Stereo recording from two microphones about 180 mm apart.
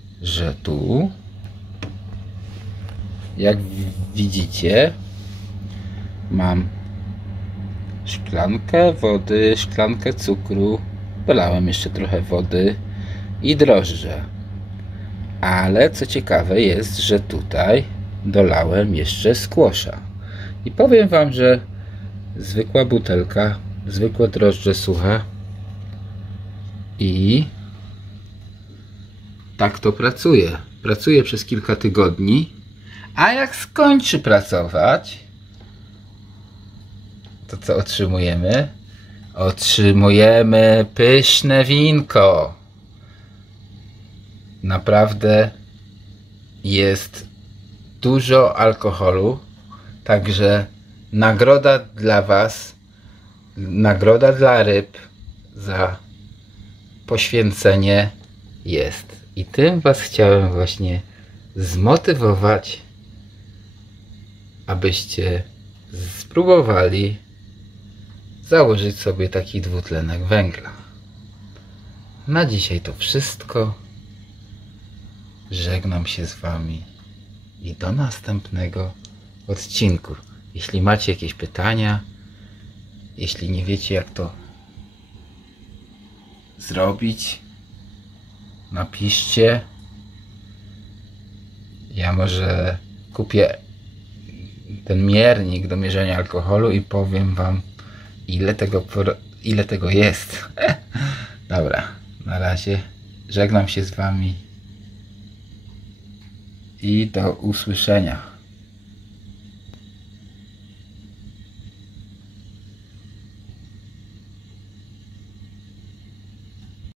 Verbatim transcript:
że tu, jak widzicie, mam szklankę wody, szklankę cukru, dolałem jeszcze trochę wody i drożdże. Ale co ciekawe jest, że tutaj dolałem jeszcze squasha. I powiem wam, że zwykła butelka, zwykłe drożdże suche i tak to pracuje. Pracuje przez kilka tygodni, a jak skończy pracować, to co otrzymujemy? Otrzymujemy pyszne winko. Naprawdę jest dużo alkoholu, także nagroda dla was, nagroda dla ryb za poświęcenie jest. I tym was chciałem właśnie zmotywować, abyście spróbowali założyć sobie taki dwutlenek węgla. Na dzisiaj to wszystko. Żegnam się z wami i do następnego odcinku. Jeśli macie jakieś pytania, jeśli nie wiecie jak to zrobić, napiszcie. Ja może kupię ten miernik do mierzenia alkoholu i powiem wam, ile tego, ile tego jest. Dobra, na razie żegnam się z wami i do usłyszenia.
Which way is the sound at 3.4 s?
15° left (ahead or behind).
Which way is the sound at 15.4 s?
5° left (ahead or behind).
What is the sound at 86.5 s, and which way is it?
Speech, 10° left (ahead or behind).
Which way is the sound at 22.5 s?
5° left (ahead or behind).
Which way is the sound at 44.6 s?
5° right (ahead or behind).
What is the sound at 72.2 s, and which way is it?
Speech, 5° right (ahead or behind).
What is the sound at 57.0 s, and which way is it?
Speech, 5° left (ahead or behind).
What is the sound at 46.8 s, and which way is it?
Speech, 5° right (ahead or behind).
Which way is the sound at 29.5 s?
5° left (ahead or behind).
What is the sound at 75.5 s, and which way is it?
Speech, centre (ahead or behind).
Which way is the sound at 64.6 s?
5° right (ahead or behind).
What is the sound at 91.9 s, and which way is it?
Speech, centre (ahead or behind).